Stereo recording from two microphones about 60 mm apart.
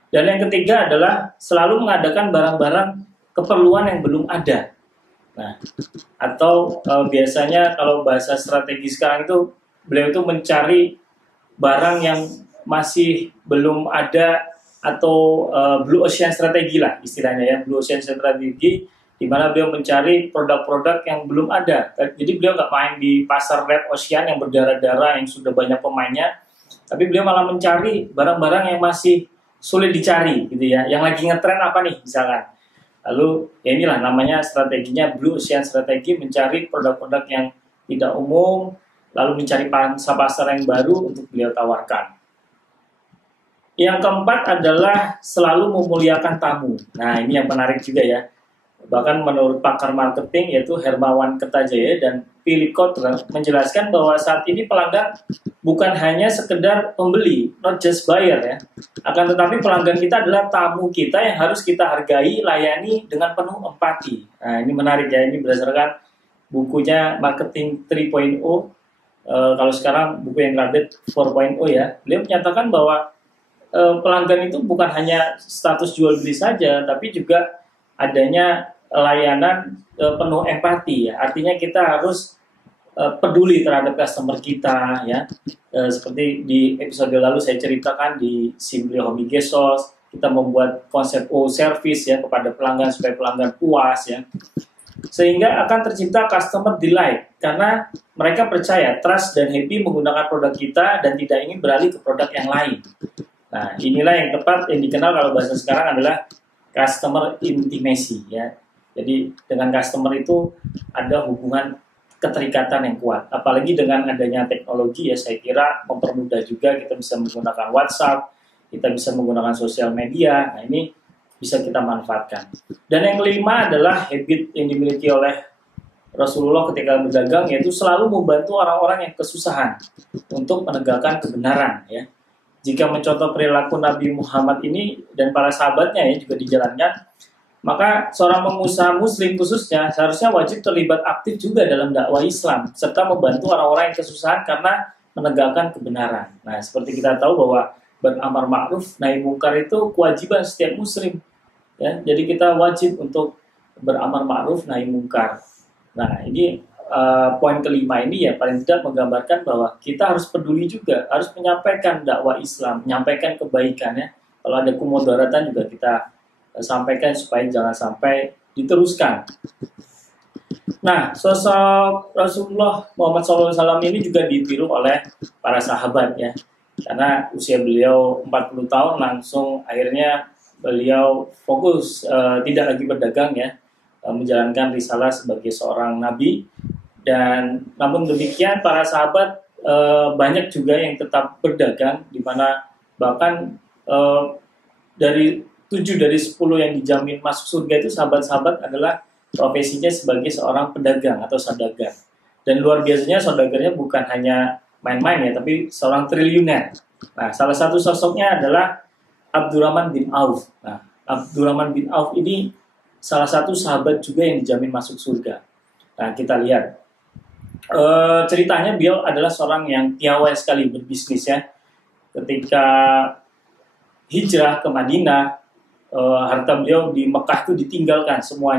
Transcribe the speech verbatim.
Dan yang ketiga adalah selalu mengadakan barang-barang keperluan yang belum ada. Nah, atau e, biasanya kalau bahasa strategi sekarang itu, beliau itu mencari barang yang masih belum ada, atau e, blue ocean strategi lah istilahnya ya, blue ocean strategi, di mana beliau mencari produk-produk yang belum ada. Jadi beliau nggak main di pasar red ocean yang berdarah-darah yang sudah banyak pemainnya, tapi beliau malah mencari barang-barang yang masih sulit dicari gitu ya, yang lagi ngetren apa nih misalkan. Lalu ya inilah namanya strateginya blue ocean strategi, mencari produk-produk yang tidak umum, lalu mencari pasar yang baru untuk beliau tawarkan. Yang keempat adalah selalu memuliakan tamu. Nah ini yang menarik juga ya. Bahkan menurut pakar marketing yaitu Hermawan Kertajaya dan Philip Kotler menjelaskan bahwa saat ini pelanggan bukan hanya sekedar pembeli, not just buyer ya. Akan tetapi pelanggan kita adalah tamu kita yang harus kita hargai, layani dengan penuh empati. Nah ini menarik ya, ini berdasarkan bukunya Marketing tiga titik nol. E, kalau sekarang buku yang terbit empat titik nol ya. Beliau menyatakan bahwa e, pelanggan itu bukan hanya status jual beli saja, tapi juga adanya layanan e, penuh empati ya. Artinya kita harus e, peduli terhadap customer kita ya. E, seperti di episode lalu saya ceritakan di Simply Hobby Gesos, kita membuat konsep O service ya kepada pelanggan supaya pelanggan puas ya. Sehingga akan tercipta customer delight karena mereka percaya, trust dan happy menggunakan produk kita dan tidak ingin beralih ke produk yang lain. Nah, inilah yang tepat yang dikenal kalau bahasa sekarang adalah customer intimacy ya. Jadi dengan customer itu ada hubungan keterikatan yang kuat. Apalagi dengan adanya teknologi ya, saya kira mempermudah juga, kita bisa menggunakan WhatsApp, kita bisa menggunakan sosial media. Nah ini bisa kita manfaatkan. Dan yang kelima adalah habit yang dimiliki oleh Rasulullah ketika berdagang, yaitu selalu membantu orang-orang yang kesusahan untuk menegakkan kebenaran ya. Jika mencontoh perilaku Nabi Muhammad ini dan para sahabatnya ya juga dijalankan, maka seorang pengusaha muslim khususnya seharusnya wajib terlibat aktif juga dalam dakwah Islam serta membantu orang-orang yang kesusahan karena menegakkan kebenaran. Nah, seperti kita tahu bahwa beramar ma'ruf nahi mungkar itu kewajiban setiap muslim ya. Jadi kita wajib untuk beramar ma'ruf nahi mungkar. Nah, ini uh, poin kelima ini ya paling tidak menggambarkan bahwa kita harus peduli juga, harus menyampaikan dakwah Islam, menyampaikan kebaikan ya. Kalau ada kemudaratan juga kita sampaikan supaya jangan sampai diteruskan. Nah, sosok Rasulullah Muhammad shallallahu alaihi wasallam ini juga ditiru oleh para sahabat ya. Karena usia beliau empat puluh tahun langsung akhirnya beliau fokus uh, tidak lagi berdagang ya, uh, menjalankan risalah sebagai seorang nabi. Dan namun demikian para sahabat uh, banyak juga yang tetap berdagang, di mana bahkan uh, dari tujuh dari sepuluh yang dijamin masuk surga itu sahabat-sahabat adalah profesinya sebagai seorang pedagang atau saudagar. Dan luar biasanya saudagarnya bukan hanya main-main ya, tapi seorang triliuner. Nah, salah satu sosoknya adalah Abdurrahman bin Auf. Nah, Abdurrahman bin Auf ini salah satu sahabat juga yang dijamin masuk surga. Nah, kita lihat. E, ceritanya beliau adalah seorang yang piawai sekali berbisnis ya. Ketika hijrah ke Madinah, e, harta beliau di Mekah itu ditinggalkan semuanya.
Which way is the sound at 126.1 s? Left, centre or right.
Centre.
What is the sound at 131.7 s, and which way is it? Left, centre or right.
Speech, centre.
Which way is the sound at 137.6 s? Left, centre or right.
Centre.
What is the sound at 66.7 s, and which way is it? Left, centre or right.
Speech, centre.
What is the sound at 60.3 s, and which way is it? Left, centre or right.
Speech, centre.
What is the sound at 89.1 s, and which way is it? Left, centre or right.
Speech, centre.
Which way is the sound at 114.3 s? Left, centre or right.
Centre.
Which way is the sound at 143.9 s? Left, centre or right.
Centre.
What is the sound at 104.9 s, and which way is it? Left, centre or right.
Speech, centre.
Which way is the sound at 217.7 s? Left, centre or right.
Centre.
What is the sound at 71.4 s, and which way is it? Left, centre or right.
Speech, centre.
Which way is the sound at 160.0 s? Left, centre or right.
Centre.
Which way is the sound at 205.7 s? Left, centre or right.
Centre.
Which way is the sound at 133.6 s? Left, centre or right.
Centre.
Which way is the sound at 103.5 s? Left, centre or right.
Centre.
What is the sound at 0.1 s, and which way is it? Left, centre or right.
Speech, centre.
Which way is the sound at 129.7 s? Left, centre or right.
Left.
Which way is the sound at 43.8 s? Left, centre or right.
Centre.